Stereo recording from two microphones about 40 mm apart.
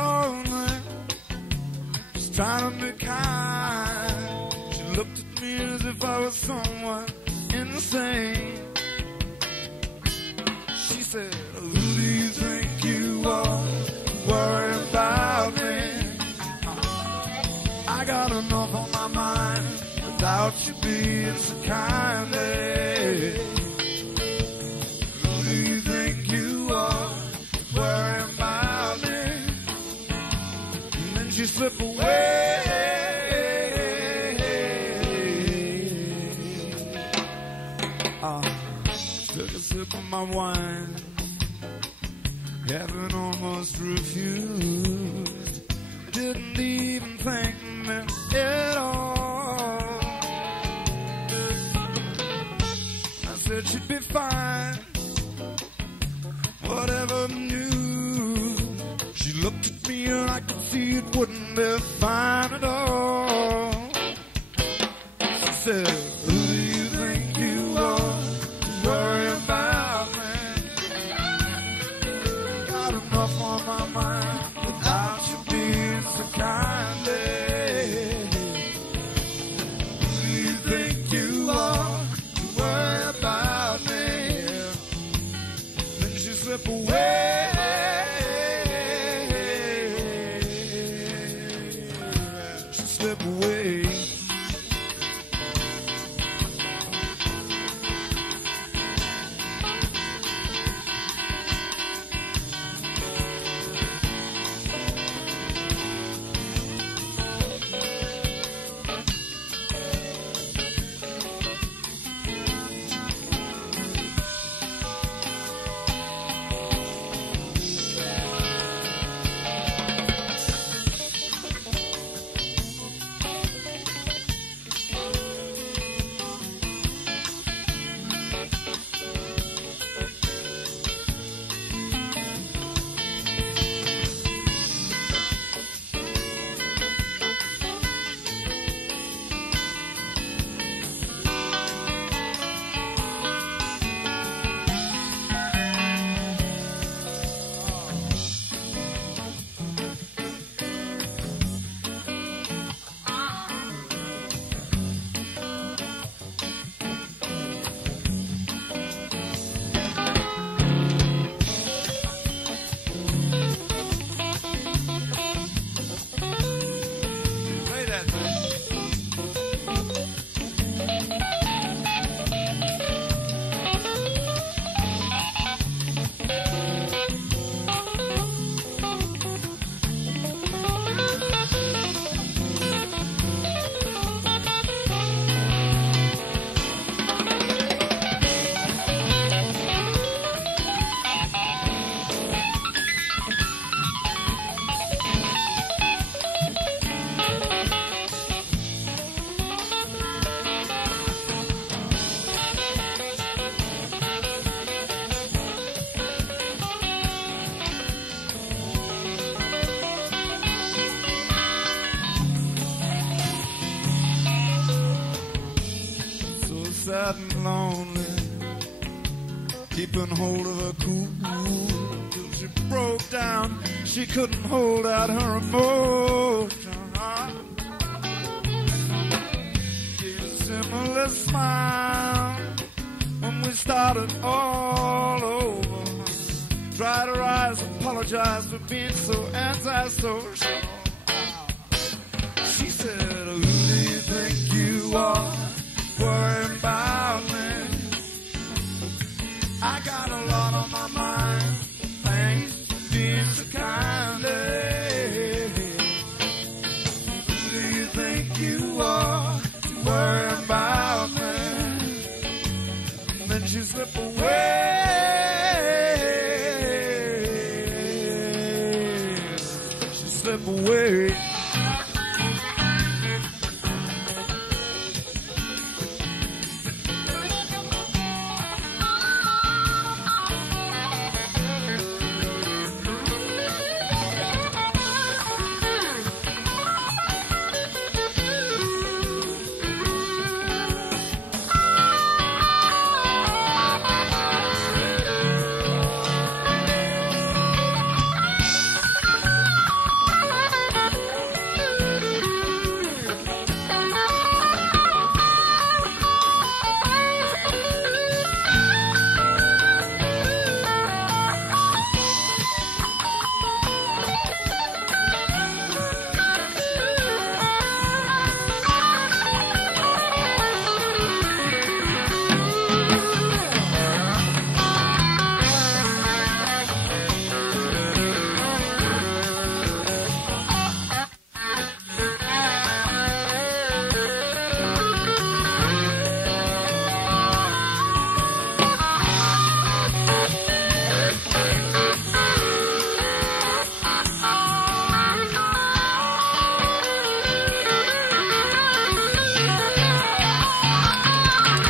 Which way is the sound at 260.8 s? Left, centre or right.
Right.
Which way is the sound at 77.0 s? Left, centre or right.
Right.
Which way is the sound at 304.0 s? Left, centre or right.
Right.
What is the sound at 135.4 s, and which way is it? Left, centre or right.
Music, right.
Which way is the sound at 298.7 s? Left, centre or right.
Right.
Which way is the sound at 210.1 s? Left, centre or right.
Right.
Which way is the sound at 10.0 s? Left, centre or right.
Right.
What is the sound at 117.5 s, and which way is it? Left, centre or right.
Music, right.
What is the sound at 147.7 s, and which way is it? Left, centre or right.
Music, right.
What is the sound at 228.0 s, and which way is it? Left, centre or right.
Music, right.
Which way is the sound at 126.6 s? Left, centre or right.
Right.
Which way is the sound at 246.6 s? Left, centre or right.
Right.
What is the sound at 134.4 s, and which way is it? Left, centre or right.
Music, right.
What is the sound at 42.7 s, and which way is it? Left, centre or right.
Music, right.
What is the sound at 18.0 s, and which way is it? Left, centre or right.
Music, right.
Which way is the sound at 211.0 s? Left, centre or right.
Right.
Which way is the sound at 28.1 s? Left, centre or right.
Right.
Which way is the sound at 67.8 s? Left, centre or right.
Right.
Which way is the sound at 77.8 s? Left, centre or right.
Right.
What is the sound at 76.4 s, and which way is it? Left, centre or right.
Music, right.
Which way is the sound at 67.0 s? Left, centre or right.
Right.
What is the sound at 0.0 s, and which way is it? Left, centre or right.
Music, right.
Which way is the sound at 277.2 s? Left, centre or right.
Right.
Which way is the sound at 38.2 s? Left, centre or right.
Right.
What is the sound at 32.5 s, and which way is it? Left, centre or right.
Music, right.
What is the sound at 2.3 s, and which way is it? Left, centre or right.
Music, right.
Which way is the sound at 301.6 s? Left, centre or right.
Right.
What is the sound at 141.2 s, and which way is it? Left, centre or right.
Music, right.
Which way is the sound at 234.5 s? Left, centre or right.
Right.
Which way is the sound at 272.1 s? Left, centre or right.
Right.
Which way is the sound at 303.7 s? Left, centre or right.
Right.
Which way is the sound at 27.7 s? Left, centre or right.
Right.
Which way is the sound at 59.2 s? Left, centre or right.
Right.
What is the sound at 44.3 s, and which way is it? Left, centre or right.
Music, right.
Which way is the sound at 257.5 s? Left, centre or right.
Right.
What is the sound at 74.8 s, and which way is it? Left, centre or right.
Music, right.